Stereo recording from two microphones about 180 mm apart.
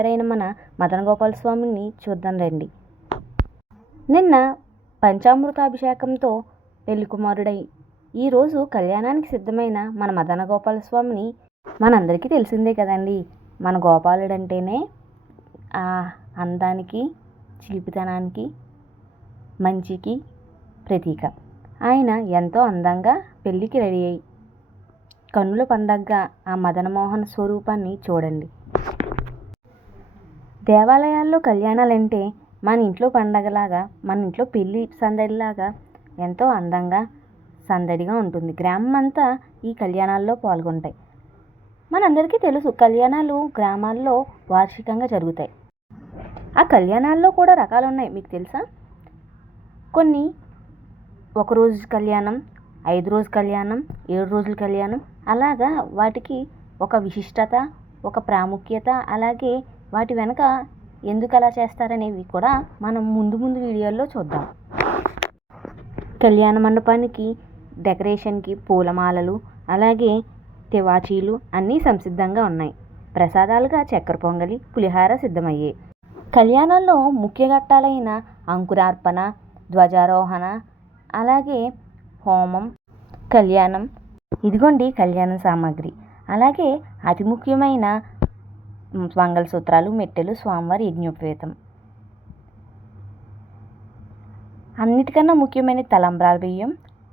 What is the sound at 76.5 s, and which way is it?
A woman's voice, 25° right (ahead or behind).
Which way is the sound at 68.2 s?
15° right (ahead or behind).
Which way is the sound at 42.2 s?
5° left (ahead or behind).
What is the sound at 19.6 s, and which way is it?
A woman's voice, 5° right (ahead or behind).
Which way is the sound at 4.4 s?
15° right (ahead or behind).